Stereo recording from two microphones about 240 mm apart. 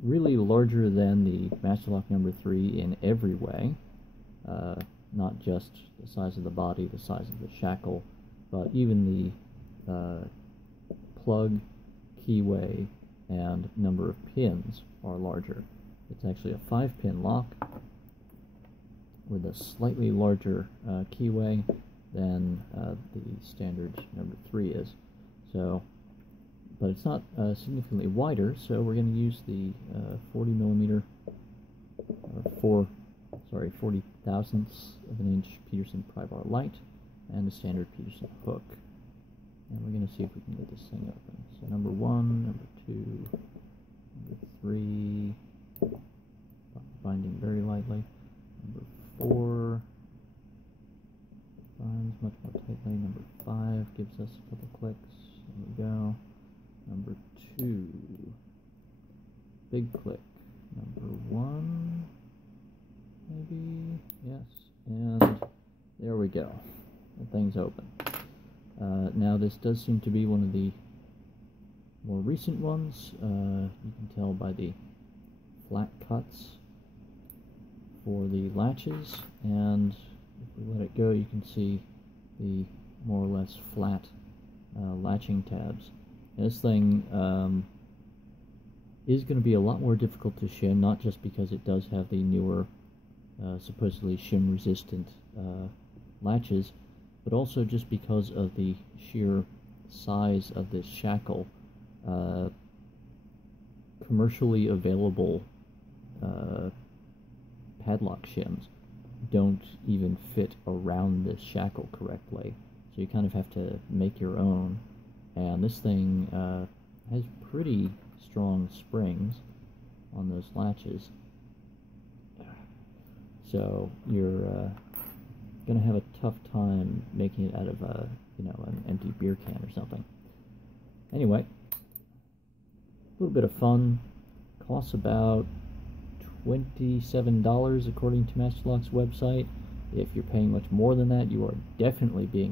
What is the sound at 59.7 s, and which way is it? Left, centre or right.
Speech, centre.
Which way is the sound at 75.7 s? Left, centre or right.
Left.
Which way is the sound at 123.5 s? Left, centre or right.
Left.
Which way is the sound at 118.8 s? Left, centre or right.
Left.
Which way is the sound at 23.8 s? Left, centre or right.
Centre.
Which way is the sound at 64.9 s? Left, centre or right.
Centre.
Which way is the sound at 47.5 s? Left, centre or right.
Centre.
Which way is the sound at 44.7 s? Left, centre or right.
Centre.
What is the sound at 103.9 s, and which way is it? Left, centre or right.
Speech, left.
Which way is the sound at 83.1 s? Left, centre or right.
Centre.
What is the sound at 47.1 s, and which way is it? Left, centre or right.
Speech, centre.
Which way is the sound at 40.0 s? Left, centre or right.
Left.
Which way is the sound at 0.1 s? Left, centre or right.
Centre.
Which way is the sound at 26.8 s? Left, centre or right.
Left.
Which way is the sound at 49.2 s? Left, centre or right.
Centre.